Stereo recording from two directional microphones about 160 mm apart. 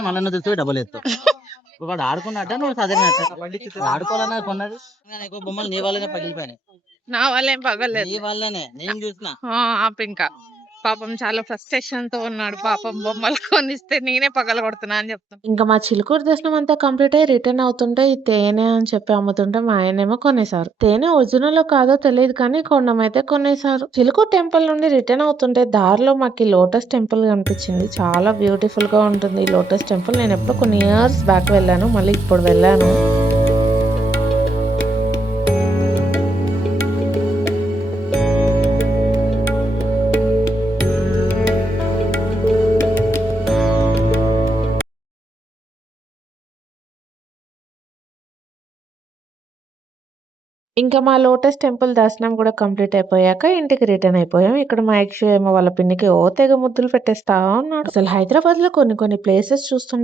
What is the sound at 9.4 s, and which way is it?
A man's voice, 5° right (ahead or behind).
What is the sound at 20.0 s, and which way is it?
Speech, 35° right (ahead or behind).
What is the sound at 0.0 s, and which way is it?
A man's voice, centre (ahead or behind).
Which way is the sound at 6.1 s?
20° left (ahead or behind).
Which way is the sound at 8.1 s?
35° left (ahead or behind).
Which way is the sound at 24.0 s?
Centre (ahead or behind).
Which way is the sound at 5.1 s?
55° left (ahead or behind).